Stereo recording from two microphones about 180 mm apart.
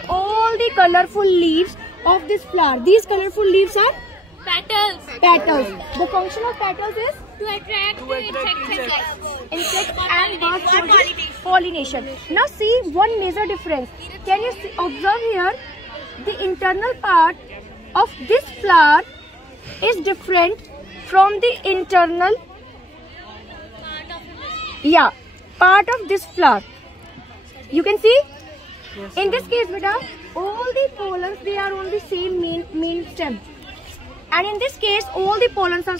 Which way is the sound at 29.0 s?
Centre (ahead or behind).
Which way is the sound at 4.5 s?
10° left (ahead or behind).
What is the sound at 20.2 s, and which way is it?
Speech, 25° left (ahead or behind).